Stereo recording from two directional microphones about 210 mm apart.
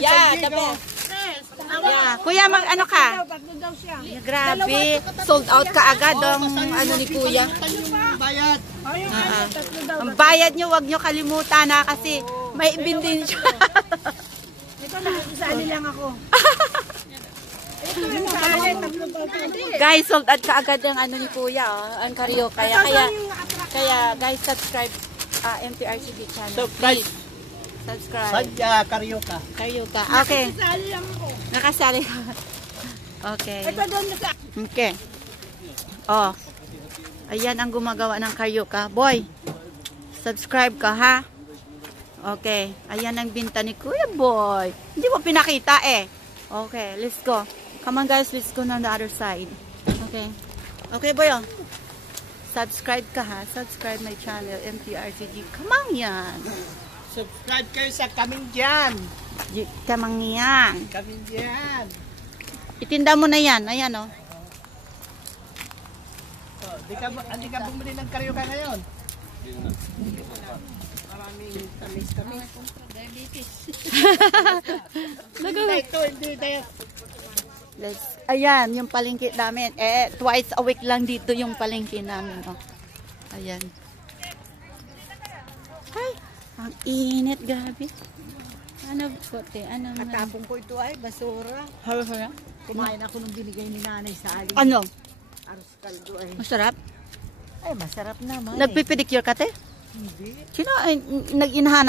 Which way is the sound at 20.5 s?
15° left (ahead or behind).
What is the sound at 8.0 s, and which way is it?
Vehicle, 50° right (ahead or behind).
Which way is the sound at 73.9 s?
40° right (ahead or behind).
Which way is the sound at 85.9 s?
Centre (ahead or behind).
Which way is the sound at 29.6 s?
30° left (ahead or behind).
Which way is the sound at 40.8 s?
10° right (ahead or behind).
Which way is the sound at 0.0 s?
30° left (ahead or behind).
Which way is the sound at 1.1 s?
5° right (ahead or behind).